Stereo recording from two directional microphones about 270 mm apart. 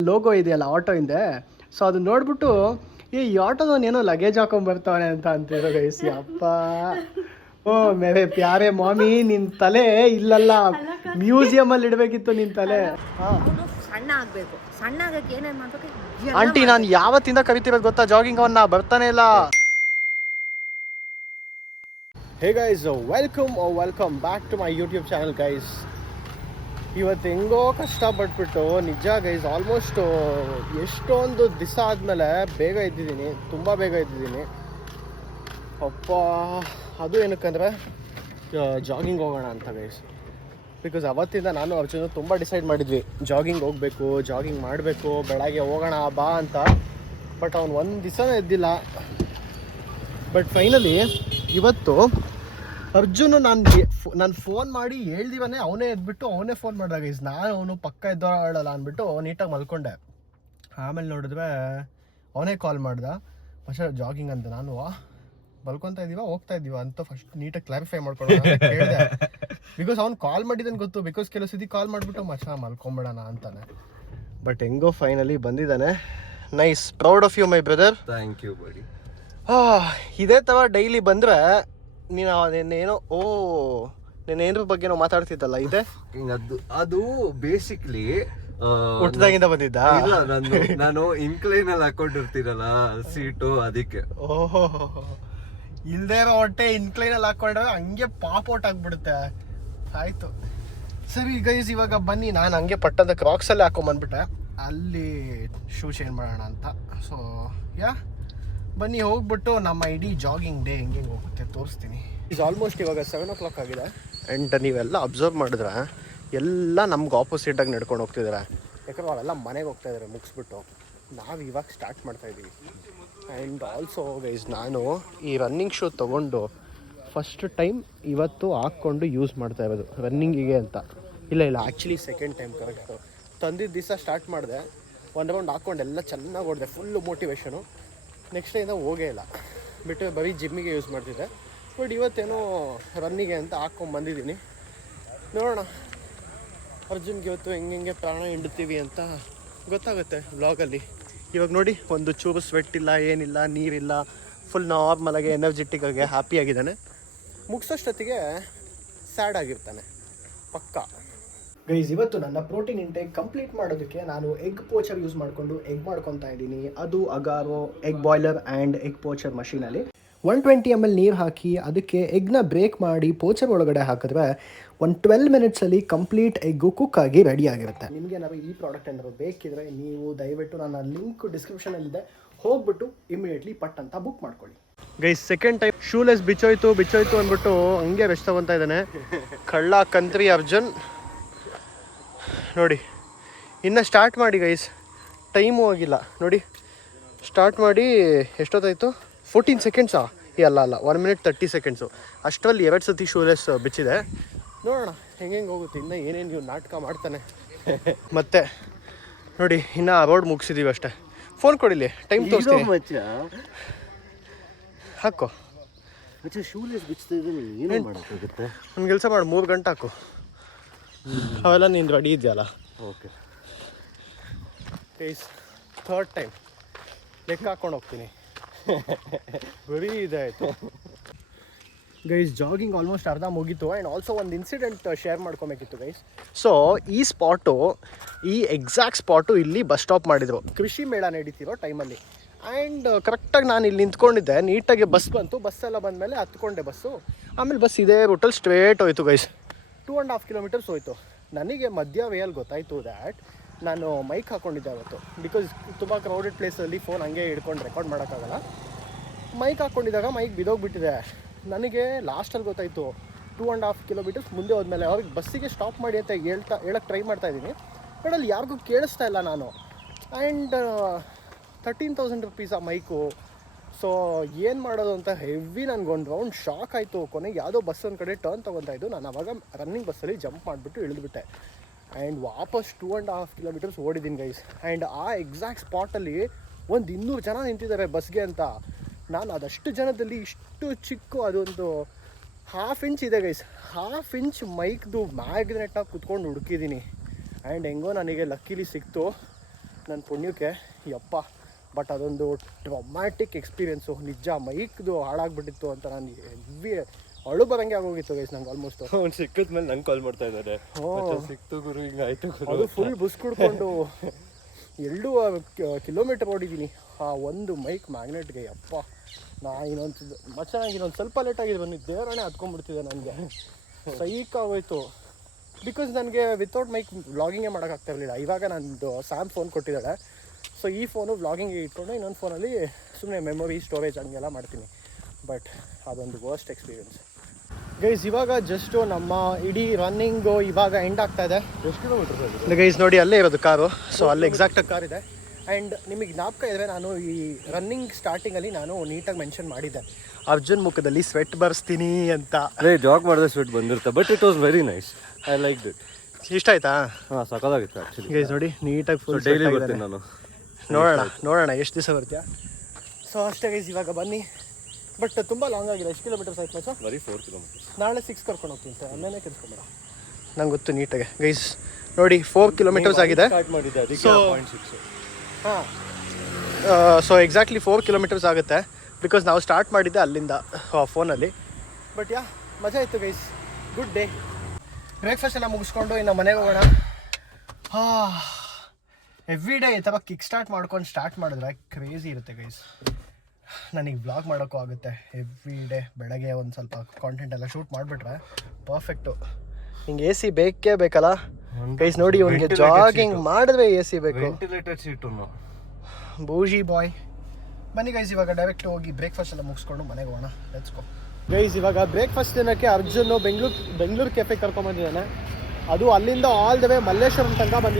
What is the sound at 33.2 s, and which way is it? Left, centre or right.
Speech, centre.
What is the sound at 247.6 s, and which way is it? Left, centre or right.
Speech, centre.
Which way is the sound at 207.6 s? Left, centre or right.
Right.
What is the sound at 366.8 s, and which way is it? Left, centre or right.
Speech, right.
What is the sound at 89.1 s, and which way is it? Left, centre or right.
Speech, right.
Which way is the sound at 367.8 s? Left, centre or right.
Centre.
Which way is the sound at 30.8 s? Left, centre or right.
Centre.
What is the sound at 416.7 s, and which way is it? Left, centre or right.
Speech, centre.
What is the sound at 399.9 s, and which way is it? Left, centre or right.
Speech, centre.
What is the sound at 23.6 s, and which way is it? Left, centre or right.
Speech, centre.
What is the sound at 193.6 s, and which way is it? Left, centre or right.
Speech, centre.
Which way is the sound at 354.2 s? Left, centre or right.
Centre.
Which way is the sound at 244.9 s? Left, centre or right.
Right.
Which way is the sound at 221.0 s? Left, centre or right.
Centre.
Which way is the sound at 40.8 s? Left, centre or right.
Centre.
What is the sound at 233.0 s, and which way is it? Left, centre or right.
Speech, centre.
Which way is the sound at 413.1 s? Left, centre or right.
Centre.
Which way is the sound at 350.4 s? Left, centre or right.
Centre.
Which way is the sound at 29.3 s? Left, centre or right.
Centre.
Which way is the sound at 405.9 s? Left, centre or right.
Centre.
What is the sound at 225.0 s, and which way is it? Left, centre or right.
Speech, centre.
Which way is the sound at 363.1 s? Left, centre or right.
Centre.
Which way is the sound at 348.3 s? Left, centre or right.
Centre.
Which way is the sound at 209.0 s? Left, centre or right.
Centre.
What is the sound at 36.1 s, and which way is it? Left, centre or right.
Speech, centre.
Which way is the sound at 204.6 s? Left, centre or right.
Centre.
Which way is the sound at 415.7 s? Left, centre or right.
Centre.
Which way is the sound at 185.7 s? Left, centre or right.
Centre.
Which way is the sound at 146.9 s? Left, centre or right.
Centre.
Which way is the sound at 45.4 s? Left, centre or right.
Centre.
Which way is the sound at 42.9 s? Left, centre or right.
Centre.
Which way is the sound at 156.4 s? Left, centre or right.
Right.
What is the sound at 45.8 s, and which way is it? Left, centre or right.
Speech, centre.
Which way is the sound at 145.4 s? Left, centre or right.
Centre.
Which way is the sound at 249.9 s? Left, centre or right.
Centre.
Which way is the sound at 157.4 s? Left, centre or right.
Centre.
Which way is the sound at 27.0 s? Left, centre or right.
Centre.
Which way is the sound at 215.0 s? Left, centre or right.
Centre.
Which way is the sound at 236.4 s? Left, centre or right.
Centre.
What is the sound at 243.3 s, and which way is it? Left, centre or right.
Speech, centre.